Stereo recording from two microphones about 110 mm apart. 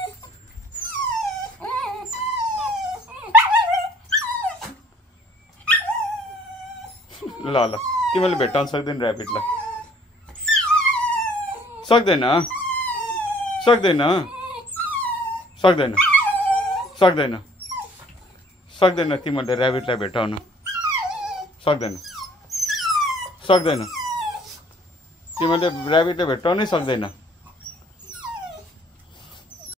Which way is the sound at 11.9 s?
50° left (ahead or behind).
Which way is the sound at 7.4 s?
60° left (ahead or behind).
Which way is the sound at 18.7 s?
50° left (ahead or behind).